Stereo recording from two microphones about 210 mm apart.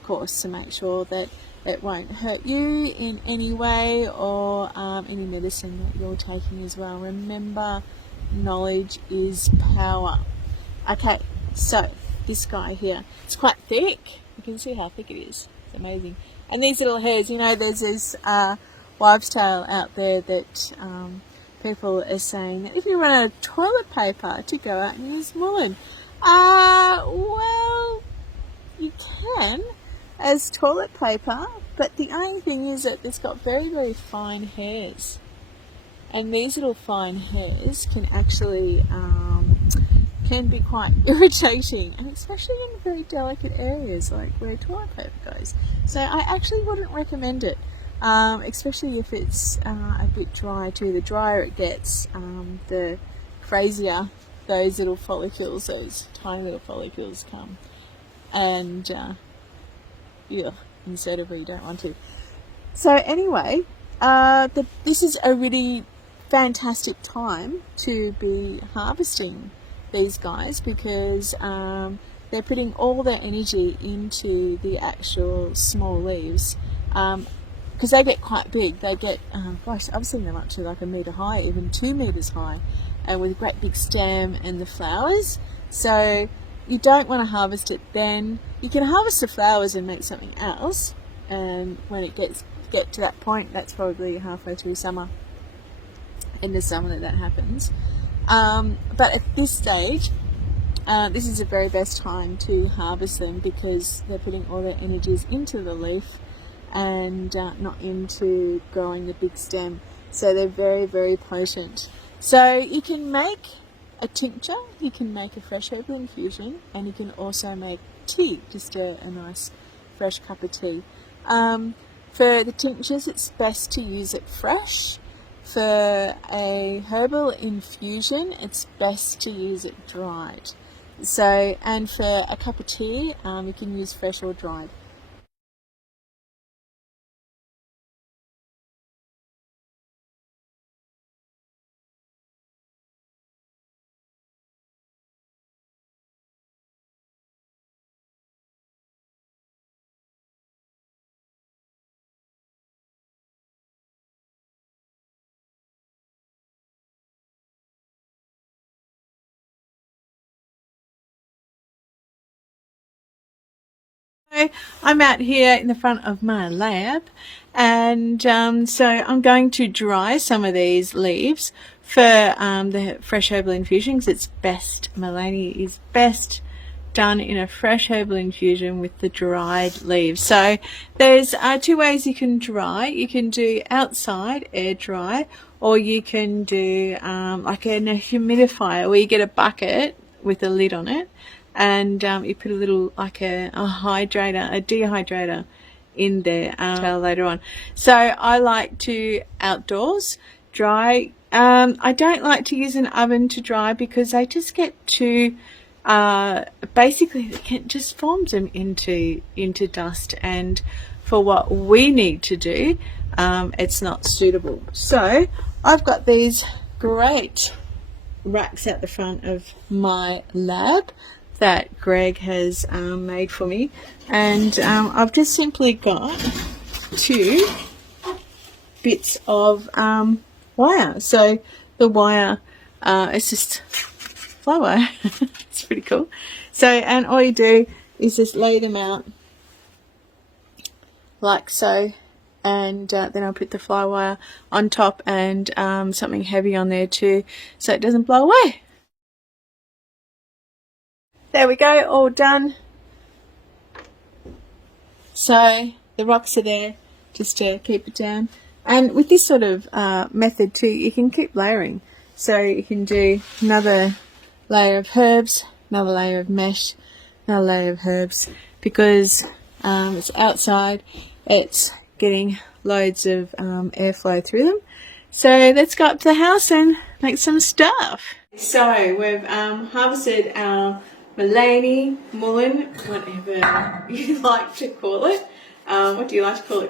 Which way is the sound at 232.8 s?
Centre (ahead or behind).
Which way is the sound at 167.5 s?
Centre (ahead or behind).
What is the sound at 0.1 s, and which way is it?
A woman's voice, 20° left (ahead or behind).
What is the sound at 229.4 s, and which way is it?
Speech, 20° right (ahead or behind).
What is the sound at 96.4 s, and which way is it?
Speech, 15° left (ahead or behind).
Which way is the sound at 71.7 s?
20° left (ahead or behind).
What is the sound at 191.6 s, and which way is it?
Speech, 5° left (ahead or behind).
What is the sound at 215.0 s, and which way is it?
A woman's voice, 10° right (ahead or behind).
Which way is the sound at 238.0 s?
25° right (ahead or behind).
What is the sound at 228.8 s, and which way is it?
Speech, 35° right (ahead or behind).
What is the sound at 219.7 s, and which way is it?
Speech, 25° right (ahead or behind).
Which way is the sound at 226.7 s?
15° right (ahead or behind).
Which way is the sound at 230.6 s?
15° left (ahead or behind).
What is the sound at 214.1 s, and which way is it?
Speech, 20° left (ahead or behind).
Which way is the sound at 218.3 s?
40° right (ahead or behind).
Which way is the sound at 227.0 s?
35° right (ahead or behind).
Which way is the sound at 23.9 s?
15° left (ahead or behind).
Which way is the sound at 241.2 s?
20° right (ahead or behind).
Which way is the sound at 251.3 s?
10° right (ahead or behind).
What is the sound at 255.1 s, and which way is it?
Speech, 25° right (ahead or behind).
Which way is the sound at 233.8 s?
10° left (ahead or behind).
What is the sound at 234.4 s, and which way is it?
Speech, centre (ahead or behind).